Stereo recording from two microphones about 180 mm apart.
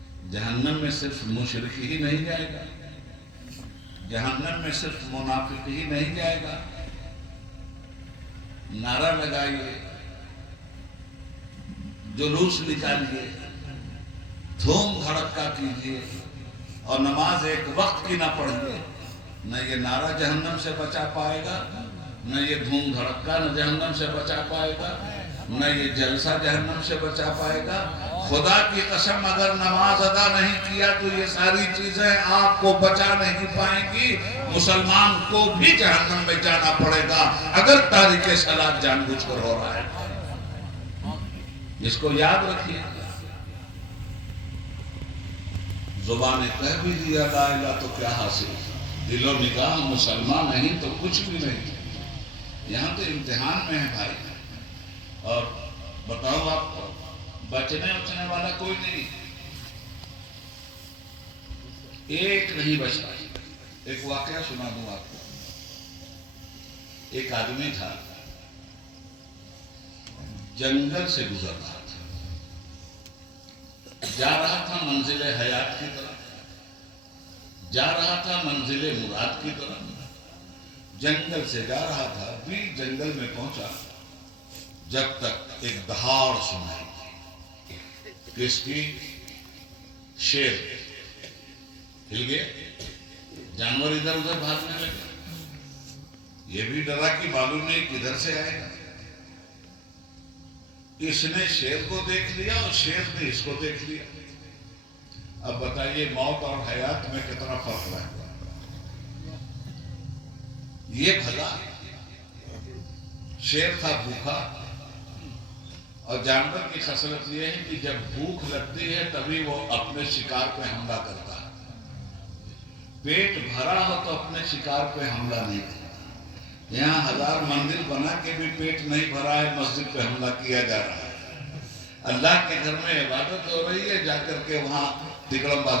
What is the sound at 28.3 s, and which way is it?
A man's voice, 65° right (ahead or behind).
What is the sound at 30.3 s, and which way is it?
A man's voice, 65° right (ahead or behind).